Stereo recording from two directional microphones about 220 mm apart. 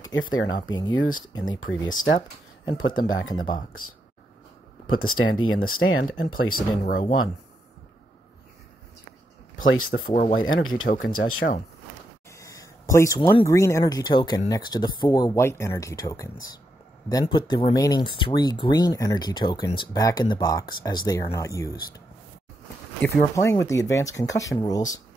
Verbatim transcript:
if they are not being used in the previous step and put them back in the box. Put the standee in the stand and place it in row one. Place the four white energy tokens as shown. Place one green energy token next to the four white energy tokens. Then put the remaining three green energy tokens back in the box as they are not used. If you are playing with the advanced concussion rules,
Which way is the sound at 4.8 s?
40° left (ahead or behind).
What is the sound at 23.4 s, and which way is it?
Speech, 15° left (ahead or behind).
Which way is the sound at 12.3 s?
15° left (ahead or behind).